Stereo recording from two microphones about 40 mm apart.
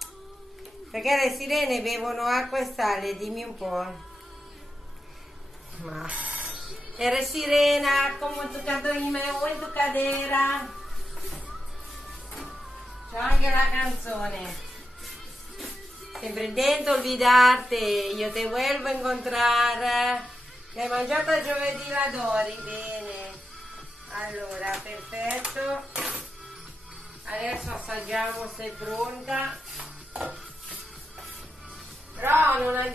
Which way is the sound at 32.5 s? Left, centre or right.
Right.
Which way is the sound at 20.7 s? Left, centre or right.
Centre.